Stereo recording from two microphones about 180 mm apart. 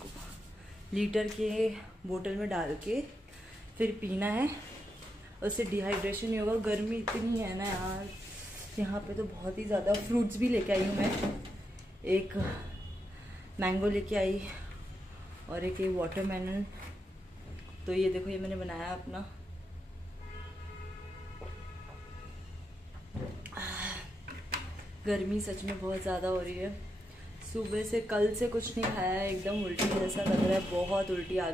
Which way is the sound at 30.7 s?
Centre (ahead or behind).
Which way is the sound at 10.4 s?
10° right (ahead or behind).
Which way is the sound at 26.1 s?
10° right (ahead or behind).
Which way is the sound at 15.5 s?
15° right (ahead or behind).